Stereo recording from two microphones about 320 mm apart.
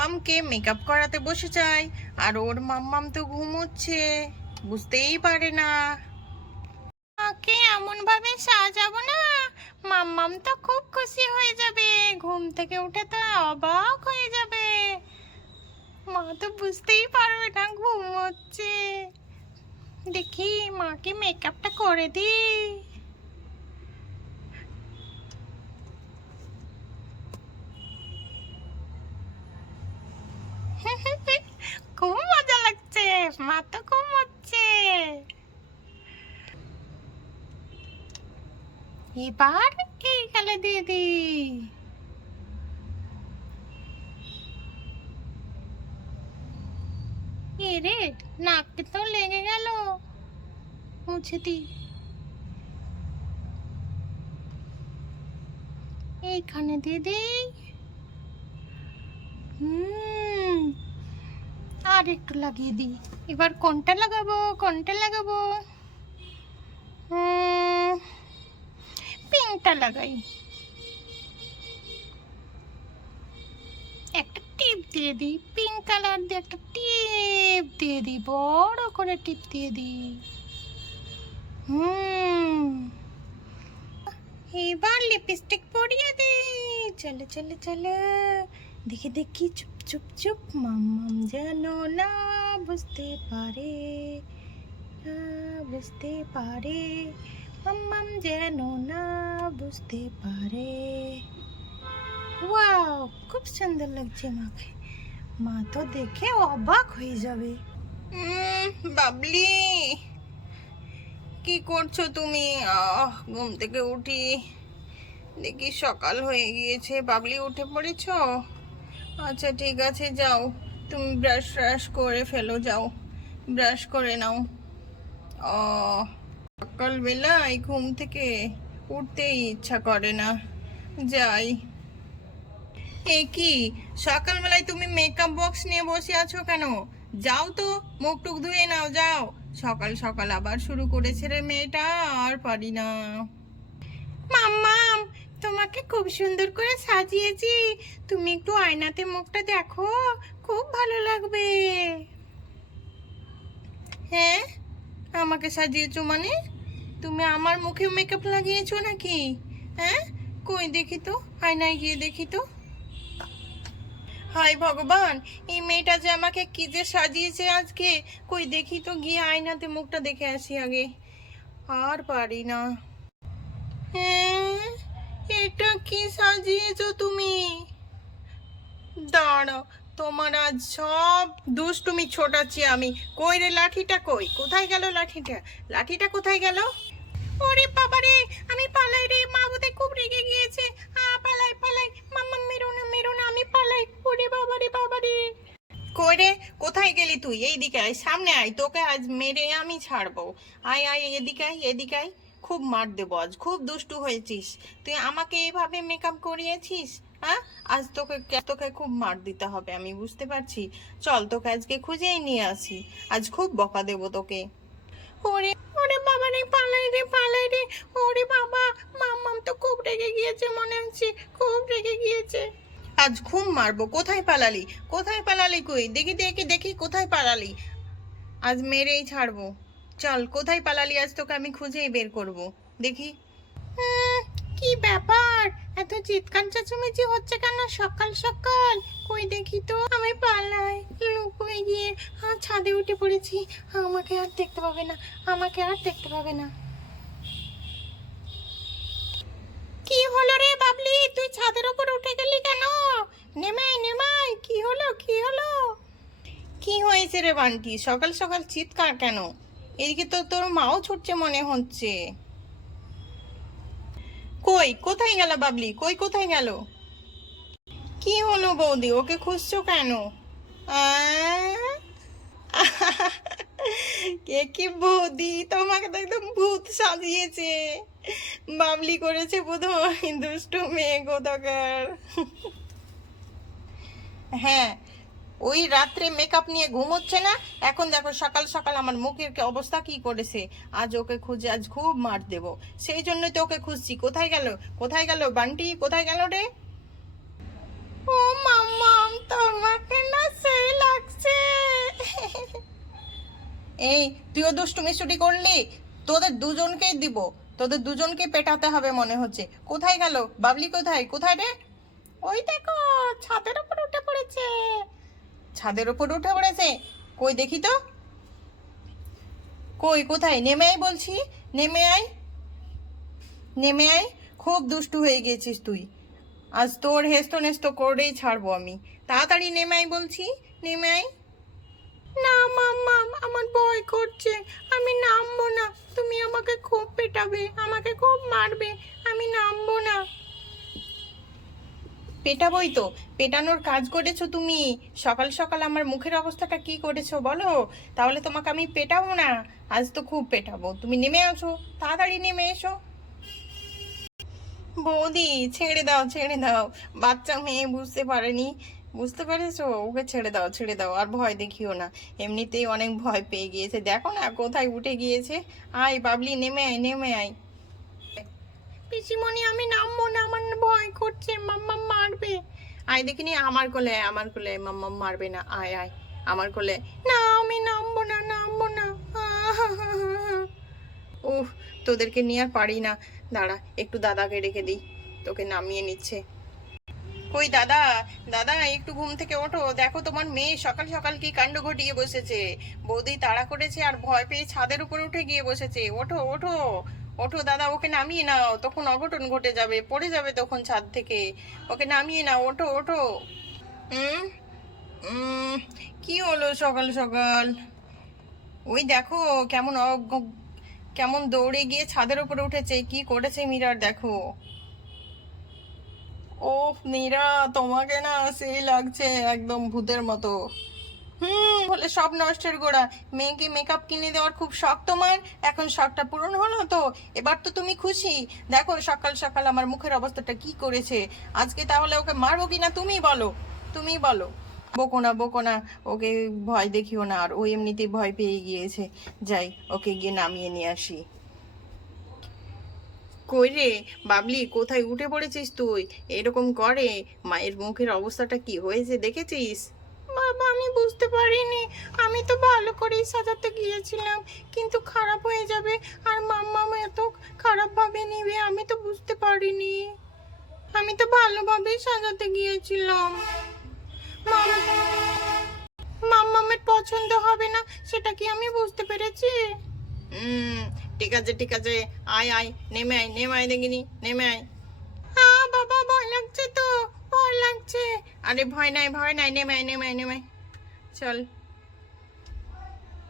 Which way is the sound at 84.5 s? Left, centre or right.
Centre.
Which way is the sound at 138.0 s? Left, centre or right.
Centre.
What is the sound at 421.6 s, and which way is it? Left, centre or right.
A woman's voice, centre.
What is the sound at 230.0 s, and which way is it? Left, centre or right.
A child's voice, centre.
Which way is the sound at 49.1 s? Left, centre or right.
Centre.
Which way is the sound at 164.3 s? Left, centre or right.
Centre.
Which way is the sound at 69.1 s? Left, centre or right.
Centre.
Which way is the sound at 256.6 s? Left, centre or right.
Centre.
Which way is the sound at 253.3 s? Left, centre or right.
Centre.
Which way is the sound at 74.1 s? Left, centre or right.
Centre.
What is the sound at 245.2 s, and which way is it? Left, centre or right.
Speech, centre.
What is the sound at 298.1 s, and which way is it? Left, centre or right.
A woman's voice, centre.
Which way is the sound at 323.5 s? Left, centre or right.
Centre.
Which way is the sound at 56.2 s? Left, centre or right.
Centre.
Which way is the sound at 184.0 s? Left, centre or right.
Centre.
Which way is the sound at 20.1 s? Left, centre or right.
Centre.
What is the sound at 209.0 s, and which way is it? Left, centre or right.
Speech, centre.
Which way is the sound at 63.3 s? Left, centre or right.
Centre.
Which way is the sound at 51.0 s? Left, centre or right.
Centre.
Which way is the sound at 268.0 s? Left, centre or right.
Centre.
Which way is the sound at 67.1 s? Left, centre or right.
Centre.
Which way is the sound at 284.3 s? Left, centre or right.
Centre.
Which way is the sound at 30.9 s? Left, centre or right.
Centre.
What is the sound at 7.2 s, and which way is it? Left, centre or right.
A child's voice, centre.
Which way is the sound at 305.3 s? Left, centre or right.
Centre.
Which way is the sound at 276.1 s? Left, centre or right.
Centre.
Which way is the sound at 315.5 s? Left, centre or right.
Centre.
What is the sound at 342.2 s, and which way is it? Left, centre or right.
Speech, centre.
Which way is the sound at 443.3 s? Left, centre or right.
Centre.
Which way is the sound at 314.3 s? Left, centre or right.
Centre.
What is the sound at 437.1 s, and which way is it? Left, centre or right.
Speech, centre.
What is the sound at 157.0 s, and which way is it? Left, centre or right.
A man's voice, centre.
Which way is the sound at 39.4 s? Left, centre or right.
Centre.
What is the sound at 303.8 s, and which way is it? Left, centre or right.
A woman's voice, centre.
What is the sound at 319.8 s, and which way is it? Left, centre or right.
A woman's voice, centre.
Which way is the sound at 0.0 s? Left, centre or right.
Centre.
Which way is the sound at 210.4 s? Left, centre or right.
Right.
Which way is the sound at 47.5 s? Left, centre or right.
Centre.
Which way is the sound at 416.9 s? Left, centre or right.
Centre.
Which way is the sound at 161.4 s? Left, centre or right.
Centre.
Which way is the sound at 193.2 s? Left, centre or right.
Centre.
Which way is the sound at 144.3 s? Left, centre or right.
Centre.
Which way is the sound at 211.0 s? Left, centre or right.
Centre.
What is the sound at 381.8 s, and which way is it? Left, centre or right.
A woman's voice, centre.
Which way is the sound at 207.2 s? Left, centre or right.
Centre.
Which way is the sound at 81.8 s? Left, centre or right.
Centre.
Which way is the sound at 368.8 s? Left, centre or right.
Centre.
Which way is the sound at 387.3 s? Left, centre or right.
Centre.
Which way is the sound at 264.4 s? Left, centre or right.
Centre.